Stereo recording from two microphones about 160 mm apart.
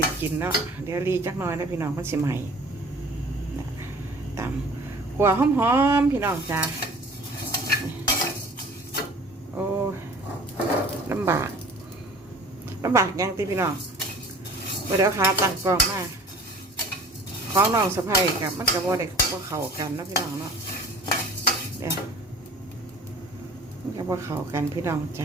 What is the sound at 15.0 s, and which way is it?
Speech, 15° right (ahead or behind).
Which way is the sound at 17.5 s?
15° right (ahead or behind).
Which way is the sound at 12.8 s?
20° right (ahead or behind).